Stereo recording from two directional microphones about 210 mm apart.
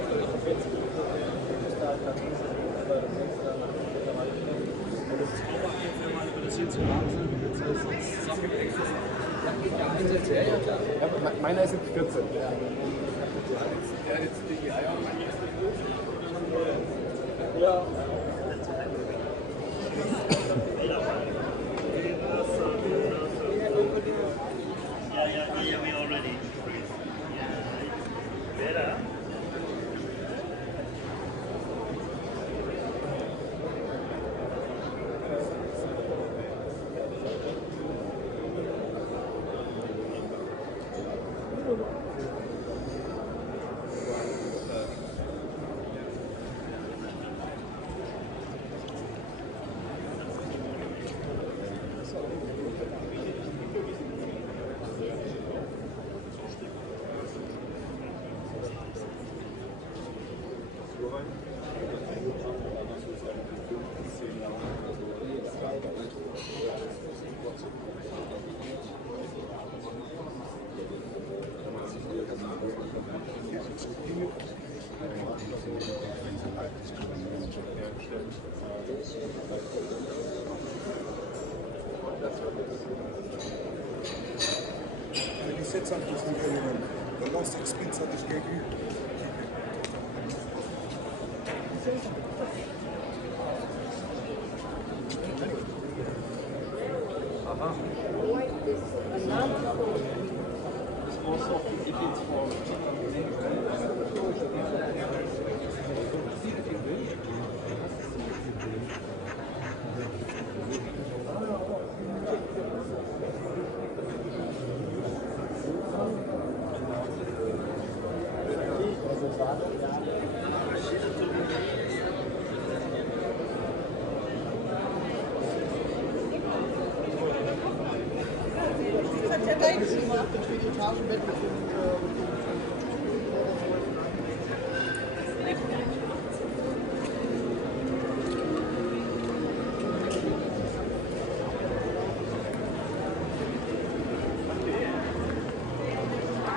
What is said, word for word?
Ja, meiner ist jetzt vierzehn. Ja. Die Sitzanschluss nicht verlieren. Der Lost Expense hat dich gegenüber. Aha.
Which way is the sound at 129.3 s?
40° right (ahead or behind).